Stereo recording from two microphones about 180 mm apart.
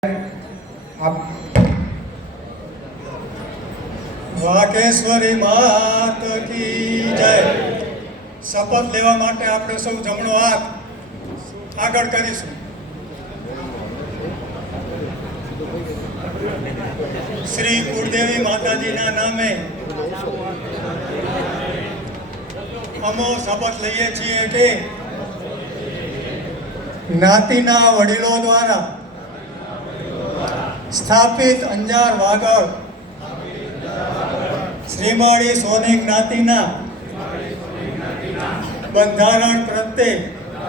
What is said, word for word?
વાકેશ્વરી માત કી જય. શપથ લેવા માટે આપણે સૌ જમણો હાથ આગળ કરીશું. શ્રી કુળદેવી માતાજીના નામે અમો શપથ લઈએ છીએ કે જ્ઞાતિના વડીલો દ્વારા સ્થાપિત અંજાર વાગડ શ્રીમાળી સોની જ્ઞાતિના બંધારણ પ્રત્યે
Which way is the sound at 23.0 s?
40° right (ahead or behind).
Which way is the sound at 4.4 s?
50° right (ahead or behind).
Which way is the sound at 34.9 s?
35° right (ahead or behind).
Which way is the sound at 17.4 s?
45° right (ahead or behind).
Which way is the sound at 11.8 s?
50° right (ahead or behind).